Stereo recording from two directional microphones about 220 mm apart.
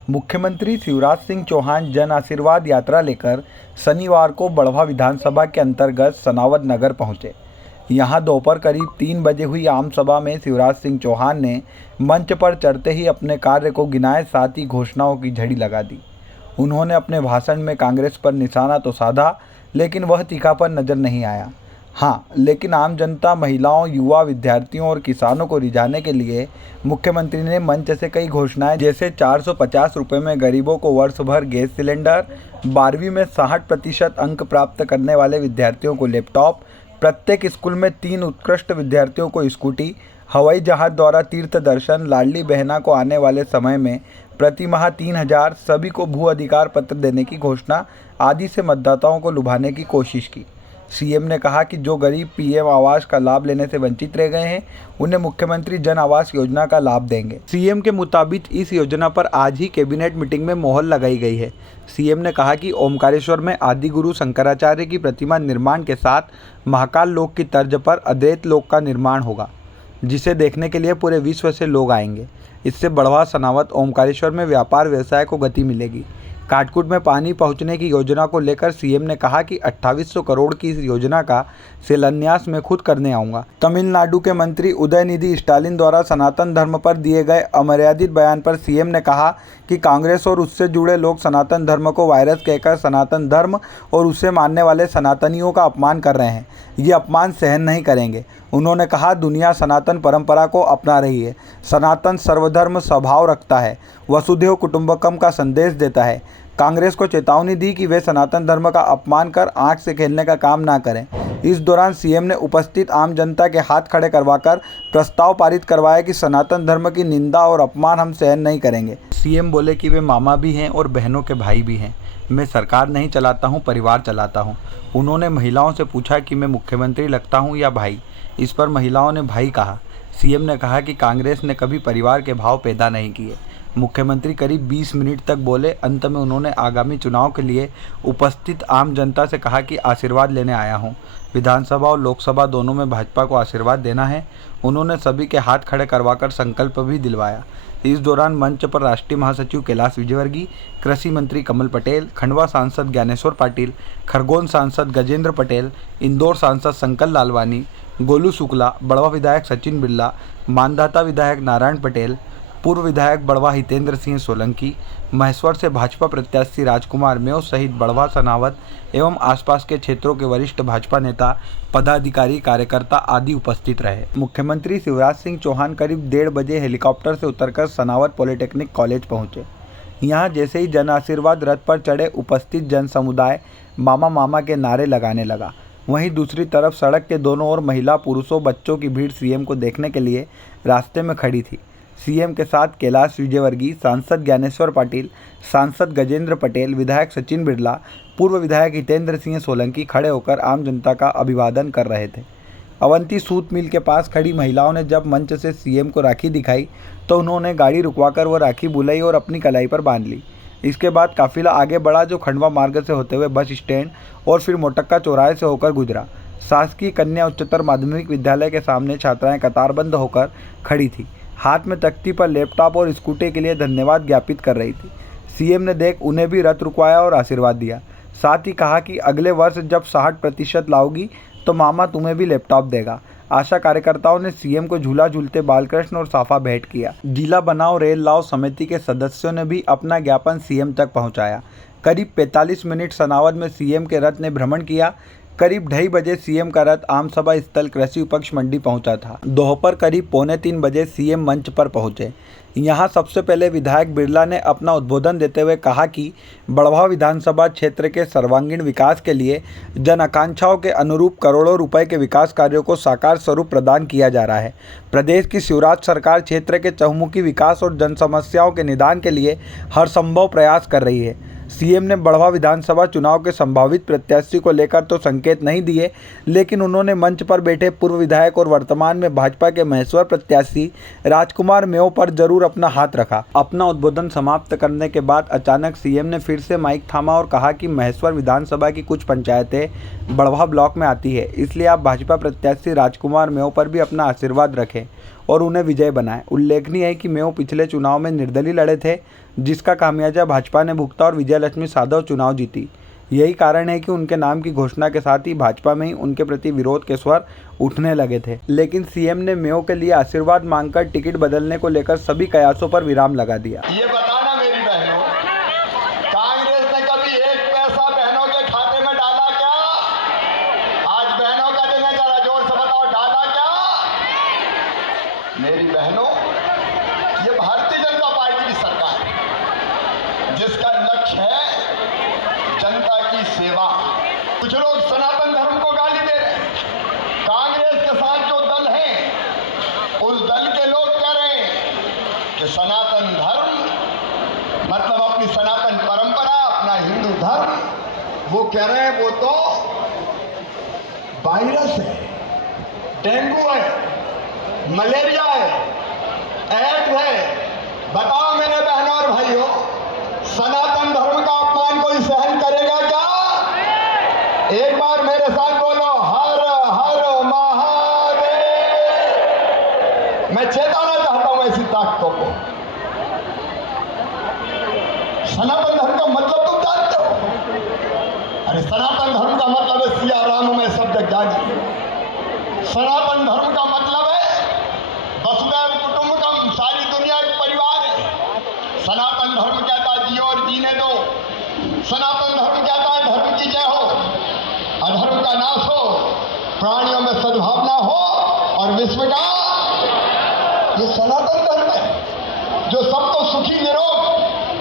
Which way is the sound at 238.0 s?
Centre (ahead or behind).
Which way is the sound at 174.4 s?
5° left (ahead or behind).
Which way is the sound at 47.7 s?
10° left (ahead or behind).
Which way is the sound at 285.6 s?
5° left (ahead or behind).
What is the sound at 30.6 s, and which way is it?
Speech, 10° right (ahead or behind).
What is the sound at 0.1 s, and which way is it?
Speech, 10° left (ahead or behind).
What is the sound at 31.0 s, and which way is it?
A man's voice, 5° left (ahead or behind).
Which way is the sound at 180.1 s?
5° left (ahead or behind).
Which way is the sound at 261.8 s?
Centre (ahead or behind).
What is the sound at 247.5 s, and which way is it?
Speech, 5° left (ahead or behind).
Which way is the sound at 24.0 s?
10° left (ahead or behind).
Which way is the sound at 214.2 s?
5° left (ahead or behind).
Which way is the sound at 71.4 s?
5° left (ahead or behind).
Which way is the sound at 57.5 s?
Centre (ahead or behind).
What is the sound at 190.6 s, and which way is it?
Speech, 5° left (ahead or behind).